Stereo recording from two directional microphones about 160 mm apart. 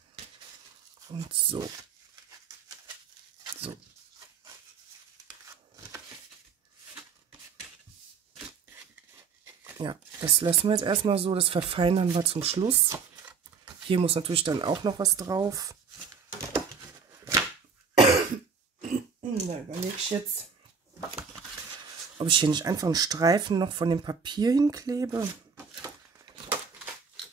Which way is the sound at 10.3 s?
35° right (ahead or behind).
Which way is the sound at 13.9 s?
40° right (ahead or behind).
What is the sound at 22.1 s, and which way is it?
Speech, 30° right (ahead or behind).